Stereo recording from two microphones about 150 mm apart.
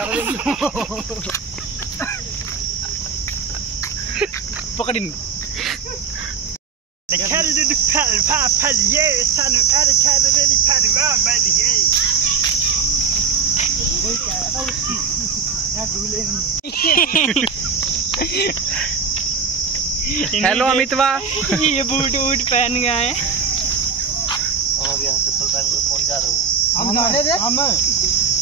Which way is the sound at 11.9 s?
25° left (ahead or behind).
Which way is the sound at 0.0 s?
10° right (ahead or behind).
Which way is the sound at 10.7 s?
20° right (ahead or behind).